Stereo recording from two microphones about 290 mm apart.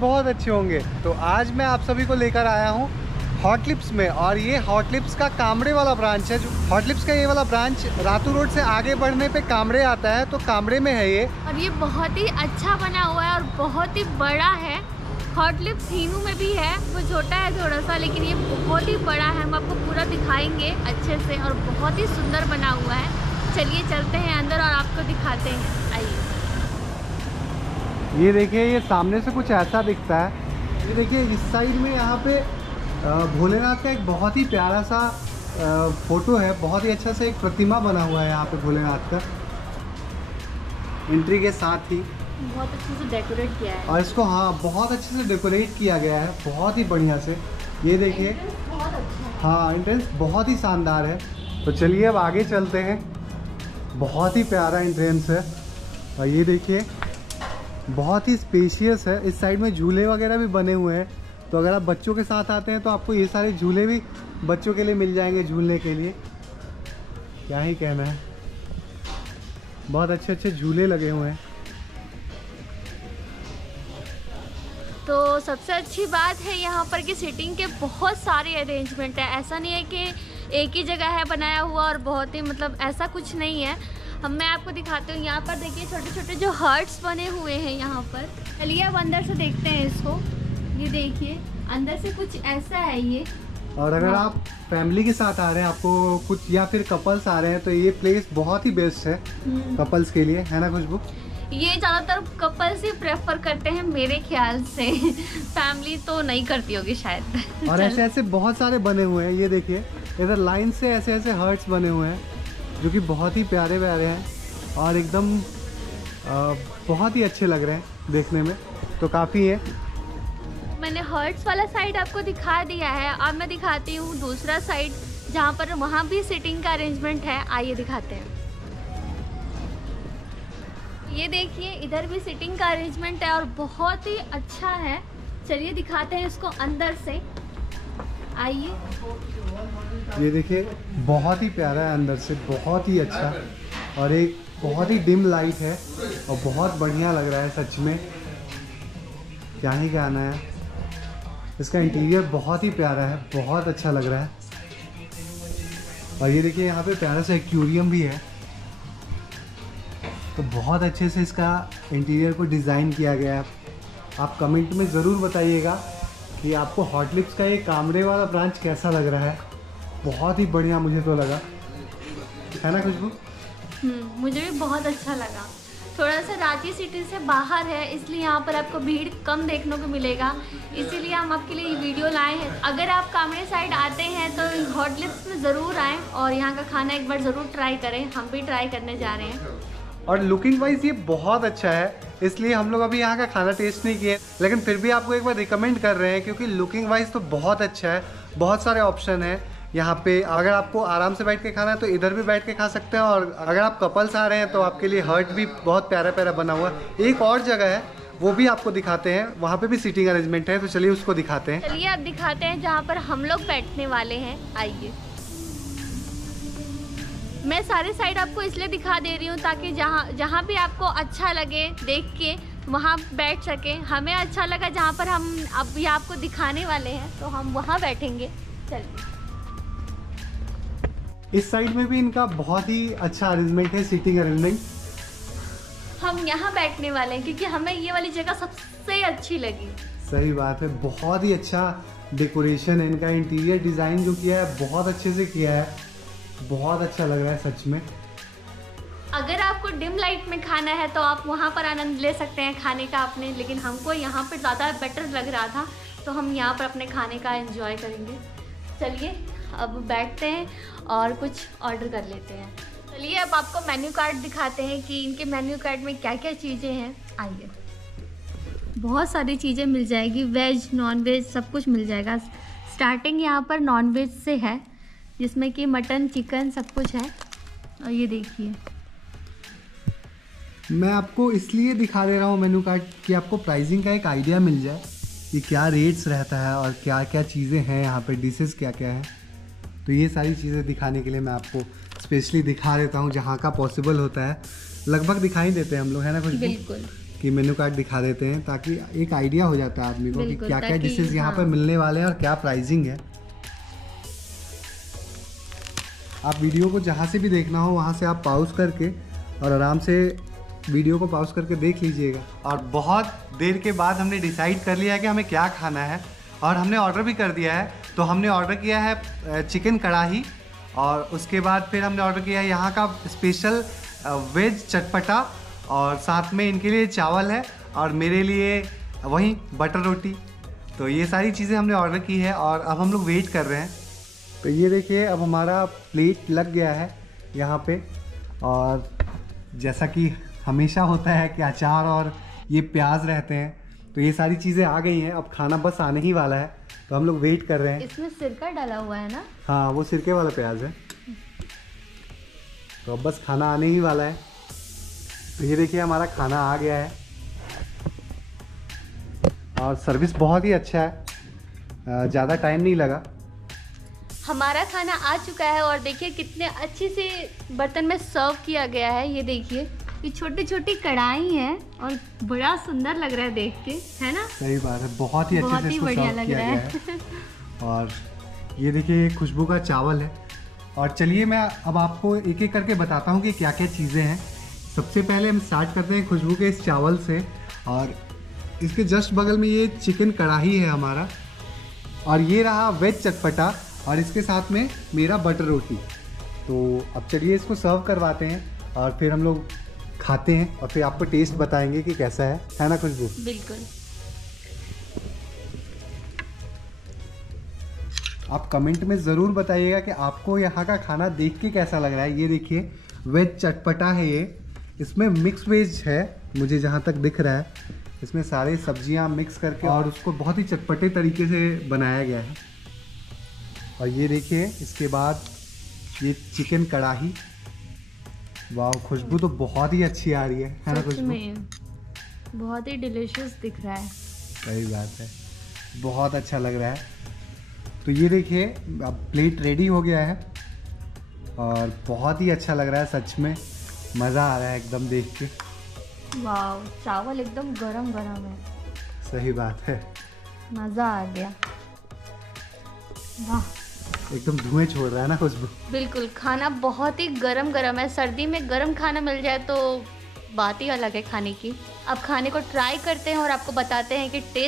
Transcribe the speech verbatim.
बहुत अच्छे होंगे। तो आज मैं आप सभी को लेकर आया हूँ हॉट लिप्स में, और ये हॉट लिप्स का कामड़े वाला ब्रांच है। जो हॉट लिप्स का ये वाला ब्रांच रातू रोड से आगे बढ़ने पे कामड़े आता है, तो कामड़े में है ये। और ये बहुत ही अच्छा बना हुआ है और बहुत ही बड़ा है। हॉट लिप्स हीनू में भी है, वो छोटा है थोड़ा सा, लेकिन ये बहुत ही बड़ा है। हम आपको पूरा दिखाएंगे अच्छे से, और बहुत ही सुंदर बना हुआ है। चलिए चलते हैं अंदर और आपको दिखाते हैं, आइए। ये देखिए, ये सामने से कुछ ऐसा दिखता है। ये देखिए इस साइड में यहाँ पे भोलेनाथ का एक बहुत ही प्यारा सा फोटो है, बहुत ही अच्छा सा एक प्रतिमा बना हुआ है यहाँ पे भोलेनाथ का। एंट्री के साथ ही बहुत अच्छे से डेकोरेट किया है, और इसको हाँ बहुत अच्छे से डेकोरेट किया गया है, बहुत ही बढ़िया से। ये देखिए बहुत अच्छा है। हाँ, एंट्रेंस बहुत ही शानदार है। तो चलिए अब आगे चलते हैं। बहुत ही प्यारा एंट्रेंस है, और ये देखिए बहुत ही स्पेशियस है। इस साइड में झूले वगैरह भी बने हुए हैं, तो अगर आप बच्चों के साथ आते हैं तो आपको ये सारे झूले भी बच्चों के लिए मिल जाएंगे झूलने के लिए। क्या ही कहना है, बहुत अच्छे अच्छे झूले लगे हुए हैं। तो सबसे अच्छी बात है यहाँ पर कि सीटिंग के बहुत सारे अरेंजमेंट है। ऐसा नहीं है कि एक ही जगह है बनाया हुआ और बहुत ही मतलब ऐसा कुछ नहीं है। हम मैं आपको दिखाती हूँ। यहाँ पर देखिए छोटे छोटे जो हर्ट्स बने हुए हैं यहाँ पर। चलिए अब अंदर से देखते हैं इसको। ये देखिए अंदर से कुछ ऐसा है ये। और अगर आप फैमिली के साथ आ रहे हैं, आपको कुछ या फिर कपल्स आ रहे हैं, तो ये प्लेस बहुत ही बेस्ट है कपल्स के लिए, है ना खुशबू? ये ज़्यादातर कपल्स ही प्रेफर करते हैं मेरे ख्याल से। फैमिली तो नहीं करती होगी शायद। और ऐसे ऐसे बहुत सारे बने हुए हैं। ये देखिए इधर लाइन से ऐसे ऐसे हर्ट्स बने हुए हैं, जो कि बहुत ही प्यारे प्यारे हैं और एकदम बहुत ही अच्छे लग रहे हैं देखने में। तो काफ़ी है। मैंने हर्ट्स वाला साइड आपको दिखा दिया है। अब मैं दिखाती हूँ दूसरा साइड, जहाँ पर वहाँ भी सीटिंग का अरेंजमेंट है। आइए दिखाते हैं। ये देखिए इधर भी सीटिंग का अरेंजमेंट है और बहुत ही अच्छा है। चलिए दिखाते हैं इसको अंदर से, आइए। ये देखिए बहुत ही प्यारा है अंदर से, बहुत ही अच्छा, और एक बहुत ही डिम लाइट है और बहुत बढ़िया लग रहा है सच में। क्या ही कहना है, इसका इंटीरियर बहुत ही प्यारा है, बहुत अच्छा लग रहा है। और ये देखिए यहाँ पे प्यारा सा एक्वेरियम भी है। तो बहुत अच्छे से इसका इंटीरियर को डिज़ाइन किया गया है। आप कमेंट में ज़रूर बताइएगा कि आपको हॉट लिप्स का ये कामड़े वाला ब्रांच कैसा लग रहा है। बहुत ही बढ़िया मुझे तो लगा, है ना खुशबू? मुझे भी बहुत अच्छा लगा। थोड़ा सा रांची सिटी से बाहर है, इसलिए यहाँ पर आपको भीड़ कम देखने को मिलेगा, इसीलिए हम आपके लिए ये वीडियो लाए हैं। अगर आप कामड़े साइड आते हैं तो हॉट लिप्स में ज़रूर आएँ और यहाँ का खाना एक बार ज़रूर ट्राई करें। हम भी ट्राई करने जा रहे हैं। और लुकिंग वाइज ये बहुत अच्छा है, इसलिए हम लोग अभी यहाँ का खाना टेस्ट नहीं किए, लेकिन फिर भी आपको एक बार रिकमेंड कर रहे हैं, क्योंकि लुकिंग वाइज तो बहुत अच्छा है। बहुत सारे ऑप्शन है यहाँ पे। अगर आपको आराम से बैठ के खाना है तो इधर भी बैठ के खा सकते हैं, और अगर आप कपल्स आ रहे हैं तो आपके लिए हर्ट भी बहुत प्यारा प्यारा बना हुआ है। एक और जगह है, वो भी आपको दिखाते हैं, वहाँ पे भी सीटिंग अरेंजमेंट है। तो चलिए उसको दिखाते हैं। चलिए अब दिखाते हैं जहाँ पर हम लोग बैठने वाले हैं, आइए। मैं सारे साइड आपको इसलिए दिखा दे रही हूँ ताकि जहाँ जहाँ भी आपको अच्छा लगे देख के वहाँ बैठ सके। हमें अच्छा लगा जहाँ पर हम अभी आपको दिखाने वाले हैं, तो हम वहाँ बैठेंगे। चलिए। इस साइड में भी इनका बहुत ही अच्छा अरेंजमेंट है, सीटिंग अरेंजमेंट। हम यहाँ बैठने वाले हैं क्योंकि हमें ये वाली जगह सबसे अच्छी लगी। सही बात है, बहुत ही अच्छा डेकोरेशन है इनका। इंटीरियर डिज़ाइन जो किया है बहुत अच्छे से किया है, बहुत अच्छा लग रहा है सच में। अगर आपको डिम लाइट में खाना है तो आप वहाँ पर आनंद ले सकते हैं खाने का अपने, लेकिन हमको यहाँ पर ज़्यादा बेटर लग रहा था तो हम यहाँ पर अपने खाने का एंजॉय करेंगे। चलिए अब बैठते हैं और कुछ ऑर्डर कर लेते हैं। चलिए अब आपको मेन्यू कार्ड दिखाते हैं कि इनके मेन्यू कार्ड में क्या क्या चीज़ें हैं। आइए, बहुत सारी चीज़ें मिल जाएगी, वेज नॉन वेज सब कुछ मिल जाएगा। स्टार्टिंग यहाँ पर नॉन वेज से है जिसमें कि मटन चिकन सब कुछ है। और ये देखिए, मैं आपको इसलिए दिखा दे रहा हूँ मेन्यू कार्ड कि आपको प्राइसिंग का एक आइडिया मिल जाए कि क्या रेट्स रहता है और क्या क्या चीज़ें हैं यहाँ पे, डिशेस क्या क्या हैं। तो ये सारी चीज़ें दिखाने के लिए मैं आपको स्पेशली दिखा देता हूँ जहाँ का पॉसिबल होता है। लगभग दिखाई देते हैं हम लोग, है ना कुछ बिल्कुल, कि मेन्यू कार्ड दिखा देते हैं ताकि एक आइडिया हो जाता है आदमी को कि क्या क्या डिशेस यहाँ पर मिलने वाले हैं और क्या प्राइसिंग है। आप वीडियो को जहाँ से भी देखना हो वहाँ से आप पॉज करके और आराम से वीडियो को पॉज करके देख लीजिएगा। और बहुत देर के बाद हमने डिसाइड कर लिया है कि हमें क्या खाना है और हमने ऑर्डर भी कर दिया है। तो हमने ऑर्डर किया है चिकन कढ़ाई और उसके बाद फिर हमने ऑर्डर किया है यहाँ का स्पेशल वेज चटपटा और साथ में इनके लिए चावल है और मेरे लिए वही बटर रोटी। तो ये सारी चीज़ें हमने ऑर्डर की है और अब हम लोग वेट कर रहे हैं। तो ये देखिए अब हमारा प्लेट लग गया है यहाँ पे और जैसा कि हमेशा होता है कि अचार और ये प्याज रहते हैं, तो ये सारी चीज़ें आ गई हैं। अब खाना बस आने ही वाला है तो हम लोग वेट कर रहे हैं। इसमें सिरका डाला हुआ है ना? हाँ, वो सिरके वाला प्याज है। तो अब बस खाना आने ही वाला है। तो ये देखिए हमारा खाना आ गया है और सर्विस बहुत ही अच्छा है, ज़्यादा टाइम नहीं लगा। हमारा खाना आ चुका है और देखिए कितने अच्छे से बर्तन में सर्व किया गया है। ये देखिए ये छोटी छोटी कढ़ाई है और बड़ा सुंदर लग रहा है देख के, है ना? सही बात है, बहुत ही अच्छे बहुत से इसको बढ़िया लग रहा है, है। और ये देखिए खुशबू का चावल है। और चलिए मैं अब आपको एक एक करके बताता हूँ कि क्या क्या चीज़ें हैं। सबसे पहले हम स्टार्ट करते हैं खुशबू के इस चावल से और इसके जस्ट बगल में ये चिकन कढ़ाई है हमारा और ये रहा वेज चटपटा और इसके साथ में मेरा बटर रोटी। तो अब चलिए इसको सर्व करवाते हैं और फिर हम लोग खाते हैं और फिर आपको टेस्ट बताएंगे कि कैसा है, है ना खुशबू? बिल्कुल। आप कमेंट में ज़रूर बताइएगा कि आपको यहाँ का खाना देख के कैसा लग रहा है। ये देखिए वेज चटपटा है, ये इसमें मिक्स वेज है मुझे जहाँ तक दिख रहा है। इसमें सारे सब्जियाँ मिक्स करके और उसको बहुत ही चटपटे तरीके से बनाया गया है। और ये देखिए इसके बाद ये चिकन कढ़ाई, वाह खुशबू तो बहुत ही अच्छी आ रही है, है ना खुशबू? बहुत ही डिलीशियस दिख रहा है। सही बात है, बहुत अच्छा लग रहा है। तो ये देखिए अब प्लेट रेडी हो गया है और बहुत ही अच्छा लग रहा है, सच में मज़ा आ रहा है एकदम देख के। वाह चावल एकदम गरम गरम है। सही बात है, मज़ा आ गया। वाह एकदम धुएं छोड़ रहा है ना खुशबू? बिल्कुल, खाना बहुत ही गरम गरम है। सर्दी में गरम खाना मिल जाए तो बात ही अलग है खाने की। अब खाने को ट्राई करते हैं और आपको बताते हैं कि टेस्ट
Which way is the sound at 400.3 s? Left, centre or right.
Centre.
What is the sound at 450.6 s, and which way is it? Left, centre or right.
A woman's voice, centre.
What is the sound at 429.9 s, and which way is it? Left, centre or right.
Speech, centre.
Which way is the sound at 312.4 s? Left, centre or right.
Centre.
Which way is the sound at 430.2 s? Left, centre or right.
Centre.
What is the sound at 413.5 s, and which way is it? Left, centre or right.
Speech, centre.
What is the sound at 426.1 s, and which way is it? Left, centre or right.
Speech, centre.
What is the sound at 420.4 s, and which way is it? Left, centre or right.
Speech, centre.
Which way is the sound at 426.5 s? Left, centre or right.
Centre.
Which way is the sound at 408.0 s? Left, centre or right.
Centre.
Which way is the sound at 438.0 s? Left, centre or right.
Centre.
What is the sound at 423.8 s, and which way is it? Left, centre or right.
Speech, centre.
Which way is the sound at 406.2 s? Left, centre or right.
Centre.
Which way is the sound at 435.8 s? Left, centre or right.
Left.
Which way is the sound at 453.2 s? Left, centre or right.
Centre.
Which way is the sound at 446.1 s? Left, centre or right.
Centre.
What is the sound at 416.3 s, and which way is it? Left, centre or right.
Speech, centre.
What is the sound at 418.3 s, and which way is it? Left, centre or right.
Speech, centre.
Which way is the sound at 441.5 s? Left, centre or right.
Centre.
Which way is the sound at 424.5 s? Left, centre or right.
Centre.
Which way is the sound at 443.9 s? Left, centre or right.
Centre.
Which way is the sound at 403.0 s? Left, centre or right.
Centre.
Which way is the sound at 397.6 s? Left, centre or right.
Centre.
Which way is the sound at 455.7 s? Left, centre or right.
Centre.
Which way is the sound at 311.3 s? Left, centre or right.
Left.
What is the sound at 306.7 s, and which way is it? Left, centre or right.
Speech, centre.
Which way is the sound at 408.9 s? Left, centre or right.
Left.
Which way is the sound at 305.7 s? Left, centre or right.
Centre.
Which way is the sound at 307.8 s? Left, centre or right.
Centre.